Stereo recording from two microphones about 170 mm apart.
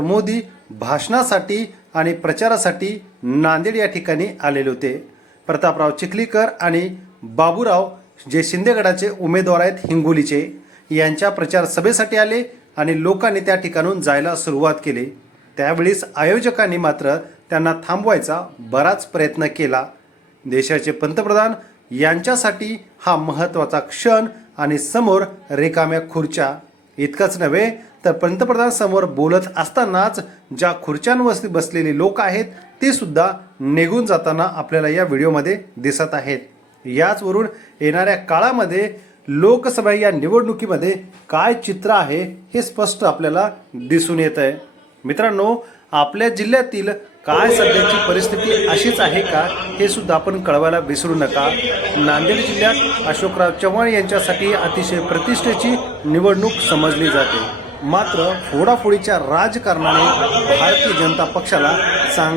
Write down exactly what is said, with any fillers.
मोदी भाषणासाठी आणि प्रचारासाठी नांदेड या ठिकाणी आलेले होते। प्रतापराव चिखलीकर आणि बाबूराव जे शिंदेगडाचे उमेदवार आहेत हिंगोलीचे, यांच्या प्रचार सभेसाठी आले आणि लोकांनी त्या ठिकाणून जायला सुरुवात केली। त्यावेळीस आयोजकांनी मात्र त्यांना थांबवायचा बराच प्रयत्न केला। देशाचे पंतप्रधान यांच्यासाठी हा महत्त्वाचा क्षण आणि समोर रिकाम्या खुर्च्या। इतकंच नव्हे तर पंतप्रधान समोर बोलत असतानाच ज्या खुर्च्यांवर बसलेली लोक आहेत ते सुद्धा निघून जाताना आपल्याला या व्हिडिओमध्ये दिसत आहेत। याचवरून येणाऱ्या काळामध्ये लोकसभा या निवडणुकीमध्ये काय चित्र आहे हे स्पष्ट आपल्याला दिसून येत आहे। मित्रांनो, आपल्या जिल्ह्यातील काय सध्याची परिस्थिती अशीच आहे का हे सुद्धा आपण कळवायला विसरू नका। नांदेड जिल्ह्यात अशोकराव चव्हाण यांच्यासाठी अतिशय प्रतिष्ठेची निवडणूक समजली जाते, मात्र फोडाफोडीच्या राजकारणाने भारतीय जनता पक्षाला चांगला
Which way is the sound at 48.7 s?
5° right (ahead or behind).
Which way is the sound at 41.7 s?
20° right (ahead or behind).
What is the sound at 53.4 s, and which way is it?
Speech, 5° right (ahead or behind).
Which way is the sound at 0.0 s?
15° right (ahead or behind).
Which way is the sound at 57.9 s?
20° right (ahead or behind).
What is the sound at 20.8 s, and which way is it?
Speech, 15° right (ahead or behind).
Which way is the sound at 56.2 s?
5° right (ahead or behind).